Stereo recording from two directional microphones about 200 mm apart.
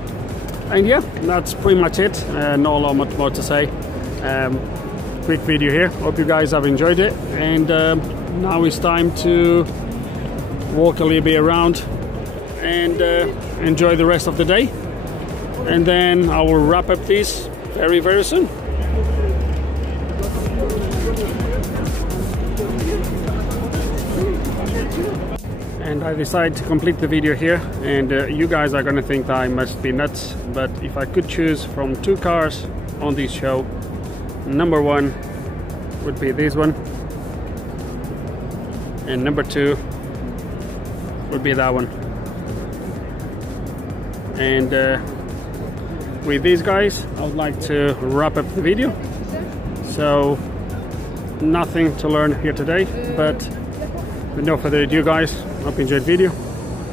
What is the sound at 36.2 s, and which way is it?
Speech, 10° right (ahead or behind).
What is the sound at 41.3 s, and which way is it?
Speech, 25° left (ahead or behind).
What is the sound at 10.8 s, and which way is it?
Speech, 30° left (ahead or behind).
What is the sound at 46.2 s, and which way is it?
Speech, 5° left (ahead or behind).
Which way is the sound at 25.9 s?
10° left (ahead or behind).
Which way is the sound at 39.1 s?
5° right (ahead or behind).